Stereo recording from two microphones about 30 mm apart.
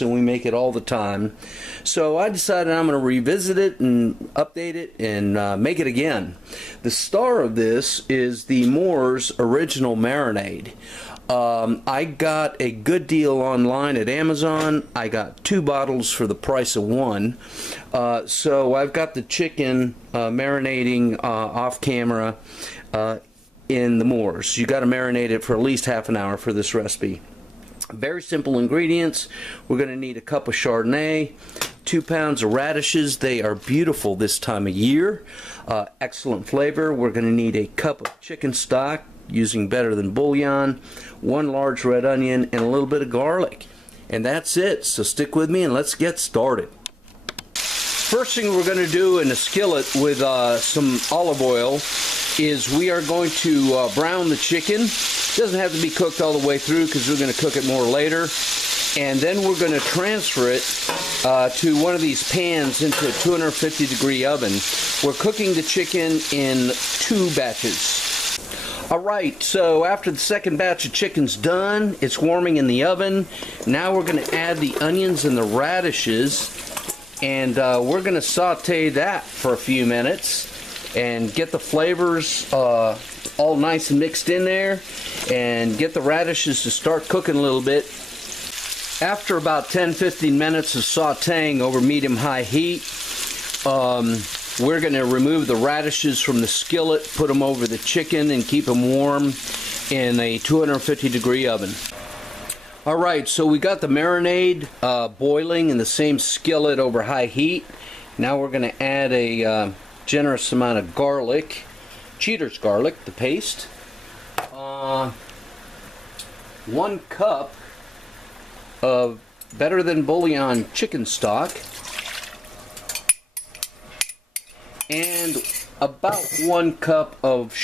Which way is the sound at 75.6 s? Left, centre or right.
Left.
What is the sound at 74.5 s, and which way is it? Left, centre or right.
Frying, centre.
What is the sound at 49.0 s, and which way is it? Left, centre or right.
Speech, centre.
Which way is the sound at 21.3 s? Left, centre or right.
Right.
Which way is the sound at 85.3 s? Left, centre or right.
Left.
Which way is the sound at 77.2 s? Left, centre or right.
Left.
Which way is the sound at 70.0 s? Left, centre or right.
Left.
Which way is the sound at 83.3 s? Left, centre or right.
Left.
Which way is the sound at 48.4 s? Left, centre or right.
Centre.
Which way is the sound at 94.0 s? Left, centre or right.
Centre.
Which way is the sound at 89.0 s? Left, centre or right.
Centre.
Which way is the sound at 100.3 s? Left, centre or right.
Centre.